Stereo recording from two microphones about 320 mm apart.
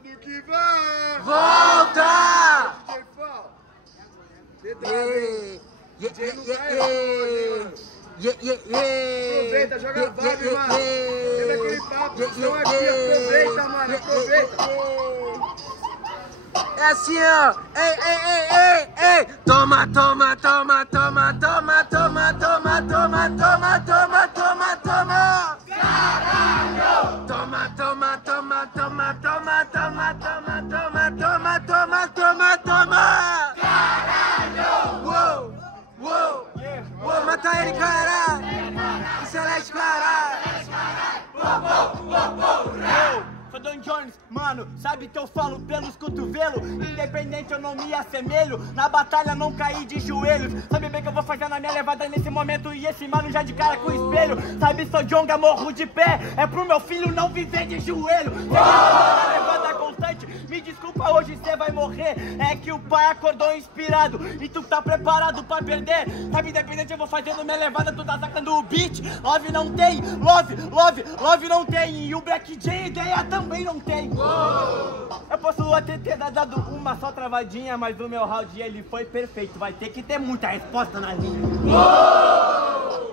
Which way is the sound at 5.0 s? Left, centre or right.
Centre.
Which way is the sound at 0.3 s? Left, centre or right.
Right.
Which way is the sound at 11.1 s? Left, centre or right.
Right.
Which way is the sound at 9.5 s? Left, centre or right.
Right.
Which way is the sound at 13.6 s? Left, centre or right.
Right.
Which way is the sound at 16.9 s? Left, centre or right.
Centre.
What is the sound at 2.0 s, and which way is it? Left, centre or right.
Music, centre.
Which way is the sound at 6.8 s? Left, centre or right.
Centre.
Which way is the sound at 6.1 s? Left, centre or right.
Right.